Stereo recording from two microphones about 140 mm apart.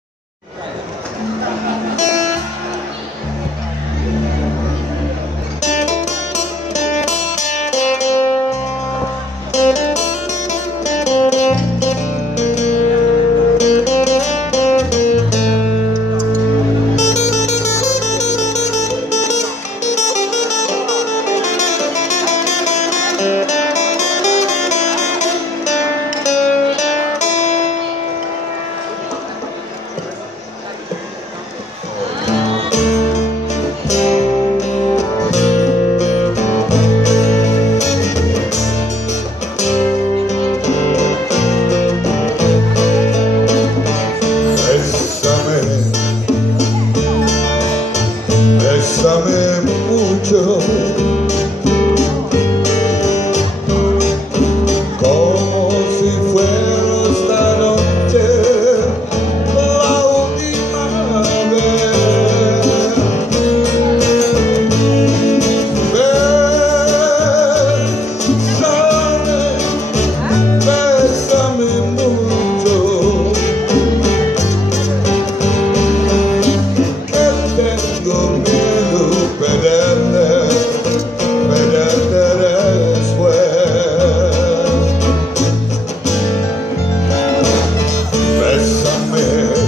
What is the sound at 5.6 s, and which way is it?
Music, 55° left (ahead or behind).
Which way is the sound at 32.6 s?
55° left (ahead or behind).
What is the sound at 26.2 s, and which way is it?
Zither, 60° left (ahead or behind).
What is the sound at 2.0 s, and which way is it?
Music, 60° left (ahead or behind).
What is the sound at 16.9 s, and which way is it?
Music, 55° left (ahead or behind).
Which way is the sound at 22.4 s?
55° left (ahead or behind).